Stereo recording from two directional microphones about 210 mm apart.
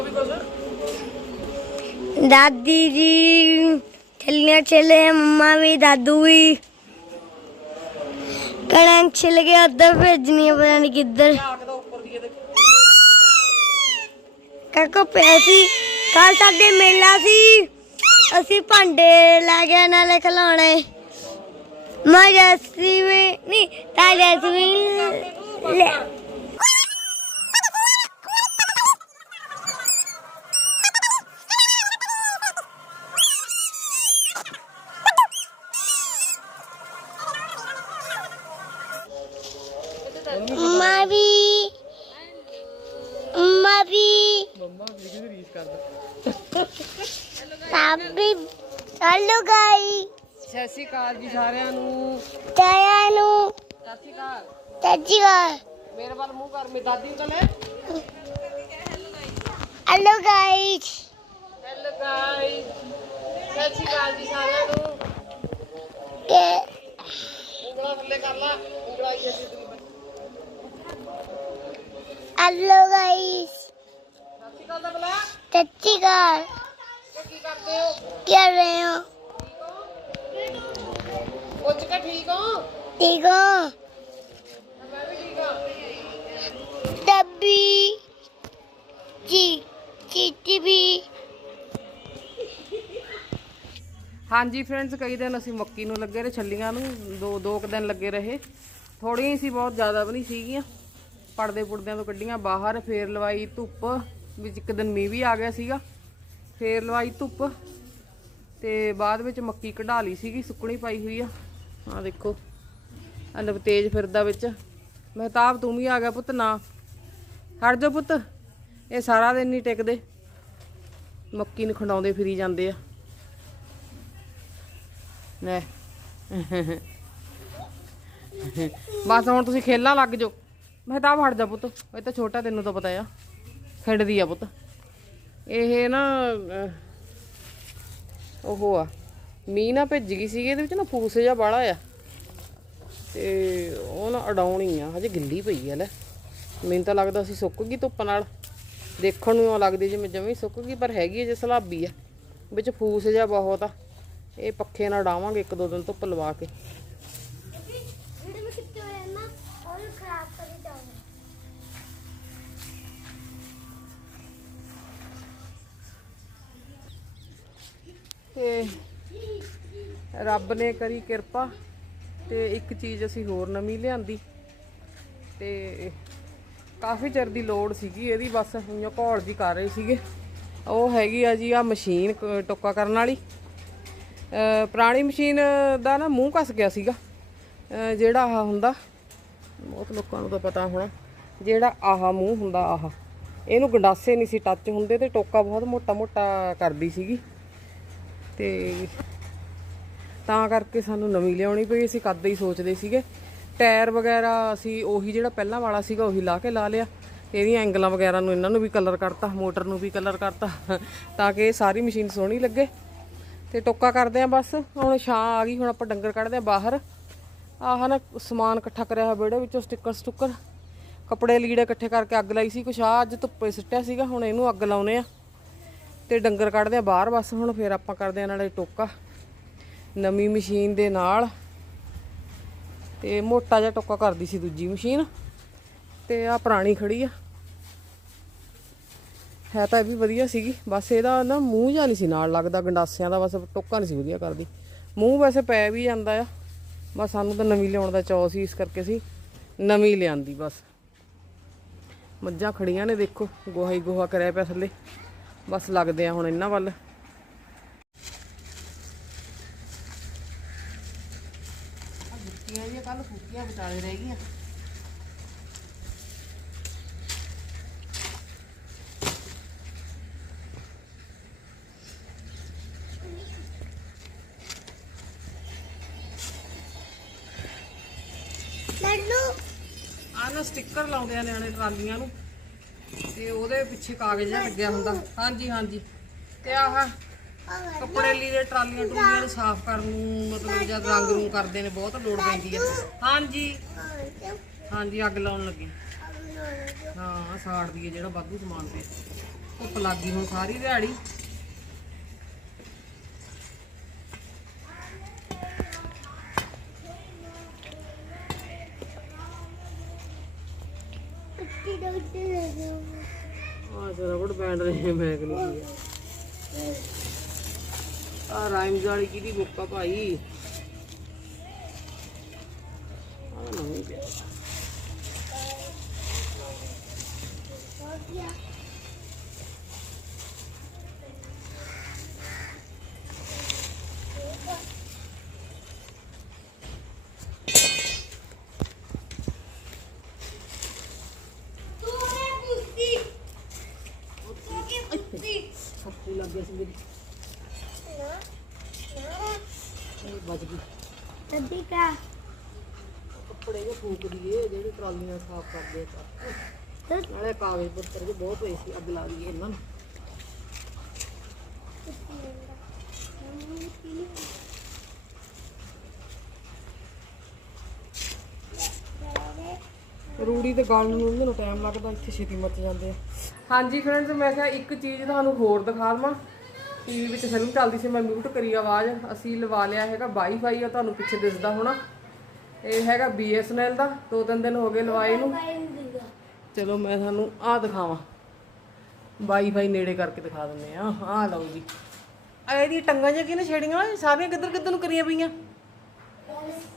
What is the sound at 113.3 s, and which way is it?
Speech, centre (ahead or behind).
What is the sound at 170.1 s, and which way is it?
Speech, 15° left (ahead or behind).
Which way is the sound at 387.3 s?
Centre (ahead or behind).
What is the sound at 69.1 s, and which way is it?
A child's voice, 10° right (ahead or behind).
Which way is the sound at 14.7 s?
15° left (ahead or behind).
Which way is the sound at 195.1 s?
Centre (ahead or behind).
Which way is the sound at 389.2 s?
Centre (ahead or behind).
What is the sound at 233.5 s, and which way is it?
Speech, 5° right (ahead or behind).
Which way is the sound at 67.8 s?
40° right (ahead or behind).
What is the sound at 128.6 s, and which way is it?
Speech, centre (ahead or behind).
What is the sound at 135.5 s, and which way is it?
Speech, centre (ahead or behind).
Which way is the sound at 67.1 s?
Centre (ahead or behind).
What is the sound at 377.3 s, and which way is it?
A woman's voice, 15° left (ahead or behind).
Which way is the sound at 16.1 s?
10° left (ahead or behind).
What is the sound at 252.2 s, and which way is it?
Speech, 10° right (ahead or behind).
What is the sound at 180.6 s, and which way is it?
Speech, centre (ahead or behind).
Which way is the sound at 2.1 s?
15° left (ahead or behind).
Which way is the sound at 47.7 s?
Centre (ahead or behind).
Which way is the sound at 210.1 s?
5° right (ahead or behind).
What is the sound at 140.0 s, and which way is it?
Speech, centre (ahead or behind).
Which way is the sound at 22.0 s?
15° left (ahead or behind).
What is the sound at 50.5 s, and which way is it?
Speech, 40° left (ahead or behind).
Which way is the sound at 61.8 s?
10° left (ahead or behind).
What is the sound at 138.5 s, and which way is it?
Speech, centre (ahead or behind).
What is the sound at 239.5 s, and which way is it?
Speech, 15° right (ahead or behind).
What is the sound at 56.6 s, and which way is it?
Speech, 25° right (ahead or behind).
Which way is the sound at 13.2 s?
30° right (ahead or behind).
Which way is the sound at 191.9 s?
5° right (ahead or behind).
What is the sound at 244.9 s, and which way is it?
Speech, 10° right (ahead or behind).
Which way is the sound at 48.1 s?
Centre (ahead or behind).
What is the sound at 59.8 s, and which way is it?
A child's voice, 5° left (ahead or behind).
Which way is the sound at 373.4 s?
15° left (ahead or behind).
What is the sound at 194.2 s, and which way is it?
Speech, 35° left (ahead or behind).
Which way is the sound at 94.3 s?
Centre (ahead or behind).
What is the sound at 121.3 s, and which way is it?
Speech, centre (ahead or behind).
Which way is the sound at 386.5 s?
35° left (ahead or behind).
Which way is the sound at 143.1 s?
5° right (ahead or behind).